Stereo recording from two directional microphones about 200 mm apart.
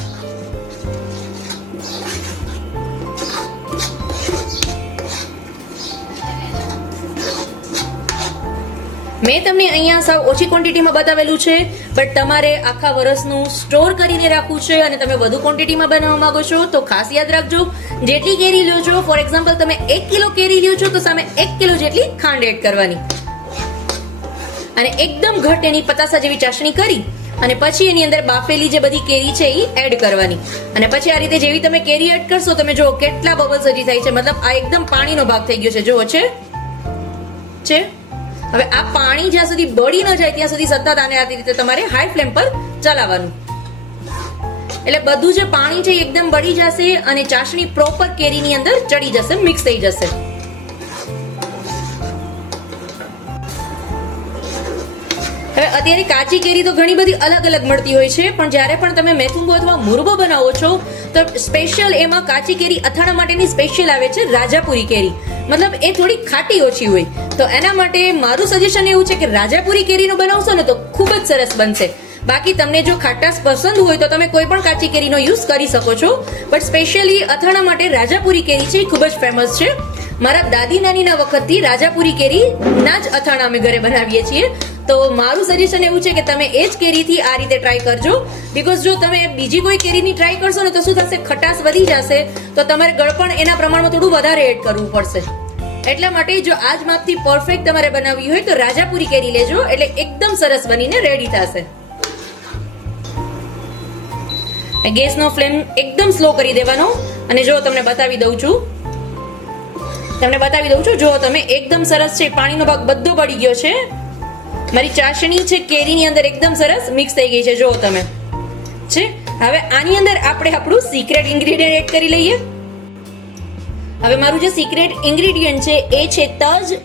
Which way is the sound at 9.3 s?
45° left (ahead or behind).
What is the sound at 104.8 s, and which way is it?
A woman's voice, 45° left (ahead or behind).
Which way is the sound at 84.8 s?
45° left (ahead or behind).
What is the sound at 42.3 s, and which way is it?
Speech, 45° left (ahead or behind).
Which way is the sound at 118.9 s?
45° left (ahead or behind).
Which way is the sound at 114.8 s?
40° left (ahead or behind).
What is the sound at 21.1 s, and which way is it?
A woman's voice, 50° left (ahead or behind).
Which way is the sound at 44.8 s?
50° left (ahead or behind).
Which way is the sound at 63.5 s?
45° left (ahead or behind).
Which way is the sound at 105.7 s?
45° left (ahead or behind).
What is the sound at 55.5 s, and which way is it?
A woman's voice, 45° left (ahead or behind).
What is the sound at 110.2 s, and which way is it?
A woman's voice, 35° left (ahead or behind).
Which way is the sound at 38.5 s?
50° left (ahead or behind).